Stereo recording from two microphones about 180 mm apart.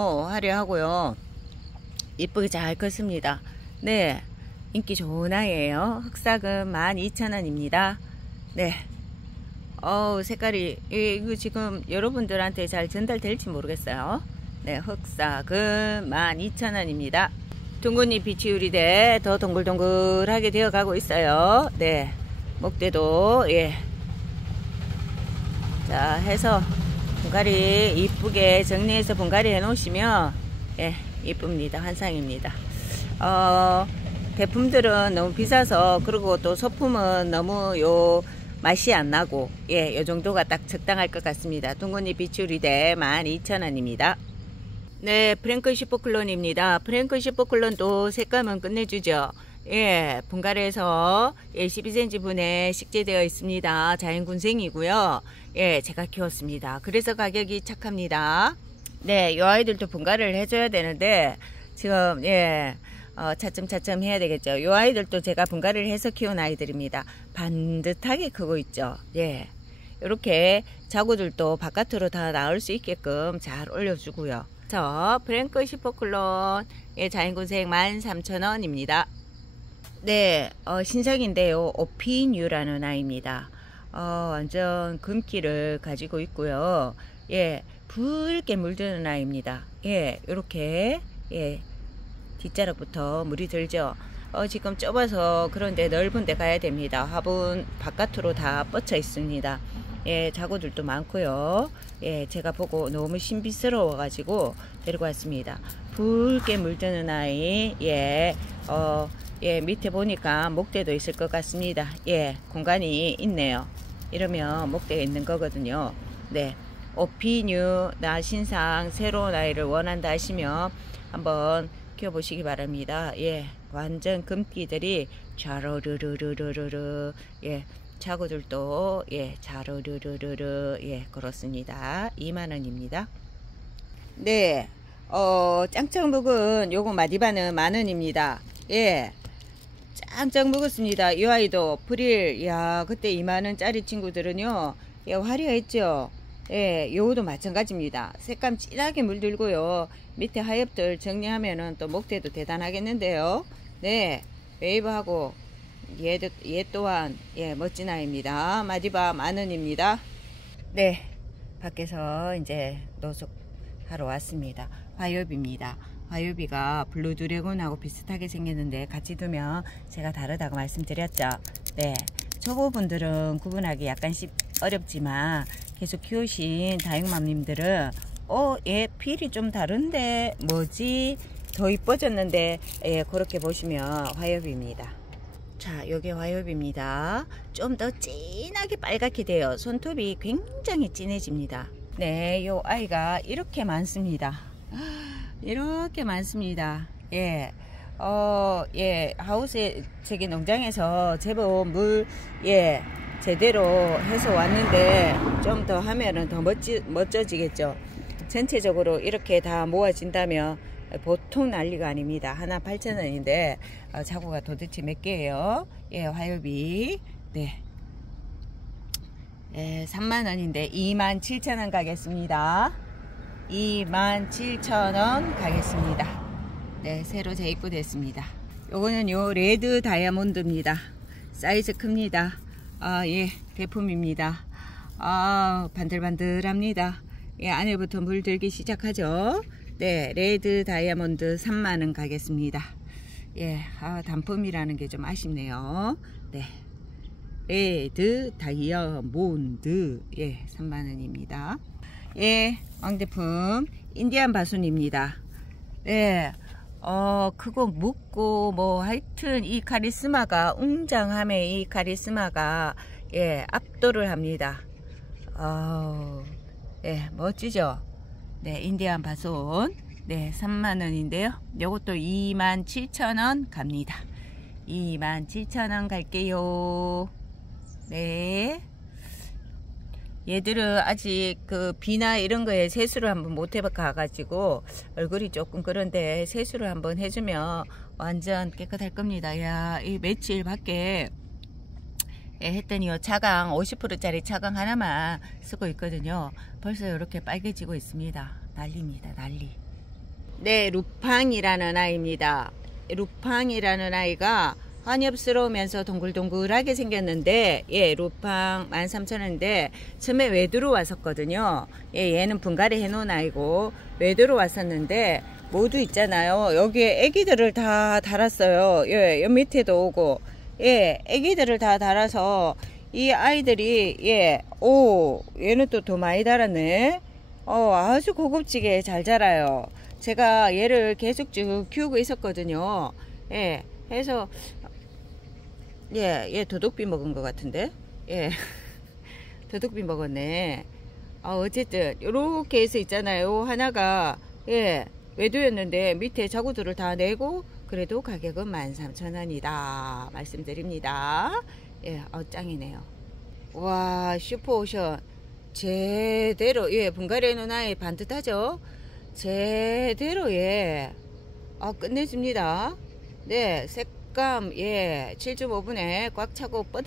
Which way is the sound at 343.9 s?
5° left (ahead or behind).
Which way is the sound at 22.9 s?
Centre (ahead or behind).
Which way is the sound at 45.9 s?
10° left (ahead or behind).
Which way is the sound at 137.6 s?
Centre (ahead or behind).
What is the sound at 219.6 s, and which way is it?
Speech, 5° left (ahead or behind).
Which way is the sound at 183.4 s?
10° left (ahead or behind).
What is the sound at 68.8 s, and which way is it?
Speech, 5° left (ahead or behind).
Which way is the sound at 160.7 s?
5° left (ahead or behind).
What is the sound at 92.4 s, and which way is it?
Speech, 5° right (ahead or behind).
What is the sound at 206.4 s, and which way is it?
Speech, 10° left (ahead or behind).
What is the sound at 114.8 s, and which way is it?
Speech, 5° left (ahead or behind).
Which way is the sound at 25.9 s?
10° left (ahead or behind).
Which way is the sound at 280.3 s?
10° left (ahead or behind).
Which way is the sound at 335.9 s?
5° left (ahead or behind).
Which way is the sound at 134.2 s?
Centre (ahead or behind).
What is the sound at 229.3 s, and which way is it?
Speech, centre (ahead or behind).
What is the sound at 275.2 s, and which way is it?
Speech, 10° left (ahead or behind).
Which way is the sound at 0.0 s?
5° left (ahead or behind).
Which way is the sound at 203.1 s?
10° left (ahead or behind).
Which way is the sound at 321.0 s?
Centre (ahead or behind).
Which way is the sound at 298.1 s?
10° left (ahead or behind).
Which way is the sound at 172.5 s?
10° left (ahead or behind).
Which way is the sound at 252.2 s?
5° left (ahead or behind).